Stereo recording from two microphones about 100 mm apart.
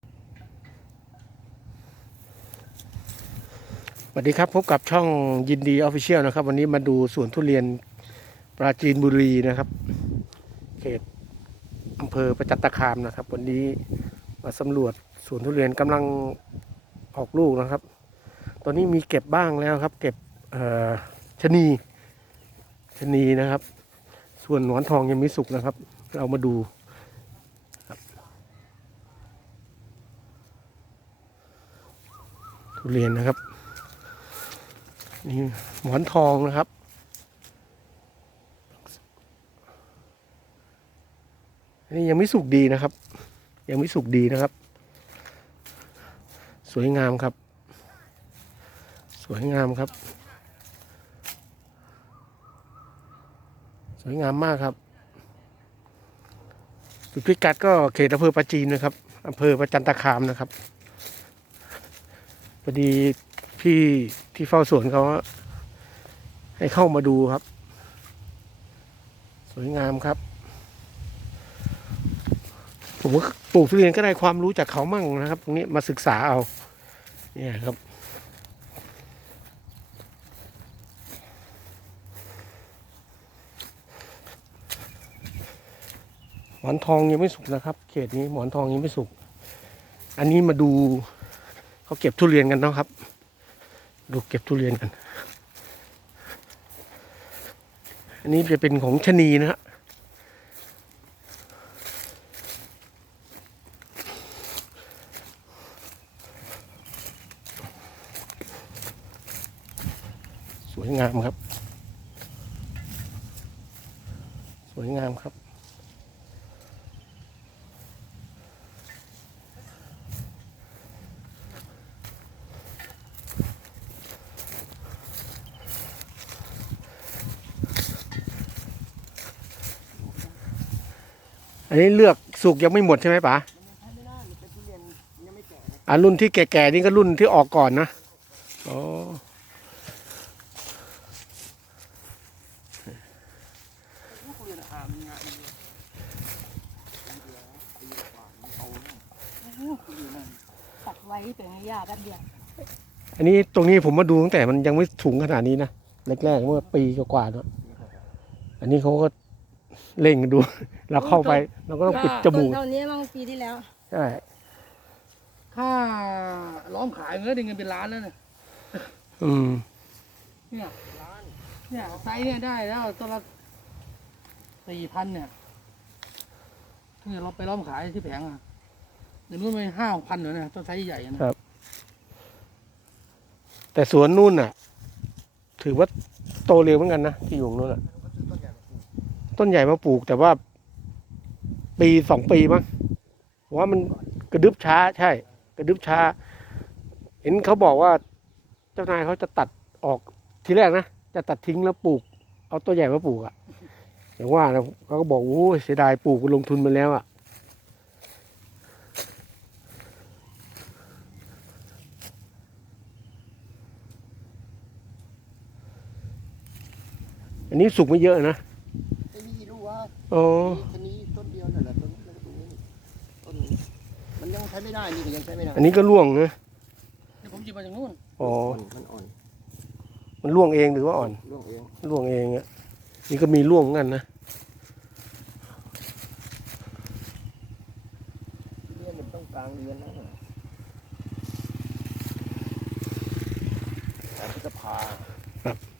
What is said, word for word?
สวัสดีครับพบกับช่องยินดีออฟฟิเชียลนะครับวันนี้มาดูสวนทุเรียนปราจีนบุรีนะครับเขตอำเภอประจันตคามนะครับวันนี้มาสำรวจสวนทุเรียนกำลังออกลูกนะครับตอนนี้มีเก็บบ้างแล้วครับเก็บชะนีชะนีนะครับส่วนหนอนทองยังไม่สุกนะครับเรามาดูทุเรียนนะครับนี่หมอนทองนะครับนี่ยังไม่สุกดีนะครับยังไม่สุกดีนะครับสวยงามครับสวยงามครับสวยงามมากครับจุดพิกัดก็เขตอำเภอปราจีนนะครับอำเภอประจันตคามนะครับพอดีพี่ที่เฝ้าสวนเขาให้เข้ามาดูครับสวยงามครับผมก็ปลูกทุเรียนก็ได้ความรู้จากเขามั่งนะครับตรงนี้มาศึกษาเอาเนี่ยครับหมอนทองยังไม่สุกนะครับเขตนี้หมอนทองยังไม่สุกอันนี้มาดูเขาเก็บทุเรียนกันเนาะครับดูเก็บทุเรียนกันอันนี้จะเป็นของชะนีนะฮะสวยงามครับสวยงามครับอันนี้เลือกสุกยังไม่หมดใช่ไหมป๋าอ่ารุ่นที่แก่ๆนี่ก็รุ่นที่ออกก่อนนะอ๋อตัดไว้เป็นหญ้าแป๊บเดียวอันนี้ตรงนี้ผมมาดูตั้งแต่มันยังไม่ถุงขนาดนี้นะแรกๆเมื่อปีกว่าๆเนาะอันนี้เขาก็เล่งดูเราเข้าไปเราก็ต้องปิดจมูกเท่านี้มั้งปีที่แล้วใช่ถ้าล้อมขายมันก็ได้เงินเป็นล้านแล้วเนี่ยอืมเนี่ยล้านเนี่ยไซส์เนี่ยได้แล้วตัวละสี่พันเนี่ยเนี่ยเราไปล้อมขายที่แผงอ่ะเดี๋ยวนู้นไปห้าพันเหรอเนี่ยตัวไซส์ใหญ่นะครับแต่สวนนู่นน่ะถือว่าโตเร็วเหมือนกันนะที่อยู่นู่นน่ะต้นใหญ่มาปลูกแต่ว่าปีสองปีมั้งว่ามันกระดึบช้าใช่กระดึบช้าเห็นเขาบอกว่าเจ้านายเขาจะตัดออกทีแรกนะจะตัดทิ้งแล้วปลูกเอาตัวใหญ่มาปลูกอ่ะอย่างว่านะเขาก็บอกโอ้เสียดายปลูกลงทุนมาแล้วอ่ะอันนี้สุกไม่เยอะนะโอ้ต้นนี้ต้นเดียวนั่นแหละต้นต้นมันยังใช้ไม่ได้นี่ก็ยังใช้ไม่ได้อันนี้ก็ร่วงนะเดี๋ยวผมหยิบมาจากนู้นอ๋อมันอ่อนมันร่วงเองหรือว่าอ่อนร่วงเองร่วงเองอ่ะนี่ก็มีร่วงกันนะเนี่ยมันต้องกลางเดือนนะแต่พฤษภา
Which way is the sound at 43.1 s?
Centre (ahead or behind).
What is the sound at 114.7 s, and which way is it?
Speech, 30° right (ahead or behind).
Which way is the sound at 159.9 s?
40° left (ahead or behind).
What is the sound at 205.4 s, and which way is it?
Speech, 5° right (ahead or behind).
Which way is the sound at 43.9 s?
30° left (ahead or behind).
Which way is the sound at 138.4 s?
15° right (ahead or behind).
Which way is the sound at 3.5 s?
Centre (ahead or behind).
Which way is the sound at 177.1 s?
15° left (ahead or behind).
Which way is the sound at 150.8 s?
20° left (ahead or behind).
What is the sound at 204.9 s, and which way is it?
Speech, 30° right (ahead or behind).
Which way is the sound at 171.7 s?
15° left (ahead or behind).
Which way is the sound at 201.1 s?
5° left (ahead or behind).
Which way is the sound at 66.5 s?
15° right (ahead or behind).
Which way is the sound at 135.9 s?
5° left (ahead or behind).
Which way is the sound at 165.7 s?
10° left (ahead or behind).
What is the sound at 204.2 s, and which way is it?
Speech, 15° right (ahead or behind).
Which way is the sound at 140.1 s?
20° right (ahead or behind).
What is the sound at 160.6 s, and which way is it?
Speech, 15° left (ahead or behind).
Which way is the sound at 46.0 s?
Centre (ahead or behind).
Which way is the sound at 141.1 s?
Centre (ahead or behind).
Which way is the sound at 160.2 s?
25° left (ahead or behind).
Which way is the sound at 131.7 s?
25° left (ahead or behind).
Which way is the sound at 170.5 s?
20° left (ahead or behind).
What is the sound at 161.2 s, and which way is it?
Speech, centre (ahead or behind).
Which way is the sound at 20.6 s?
30° right (ahead or behind).